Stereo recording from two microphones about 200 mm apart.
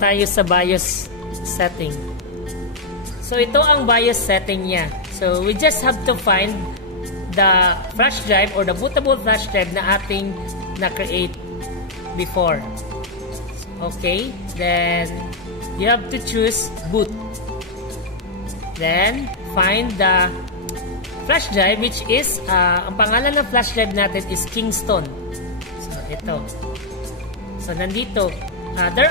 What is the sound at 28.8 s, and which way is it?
Speech, 60° left (ahead or behind).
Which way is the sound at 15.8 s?
55° left (ahead or behind).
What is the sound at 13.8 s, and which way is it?
A woman's voice, 50° left (ahead or behind).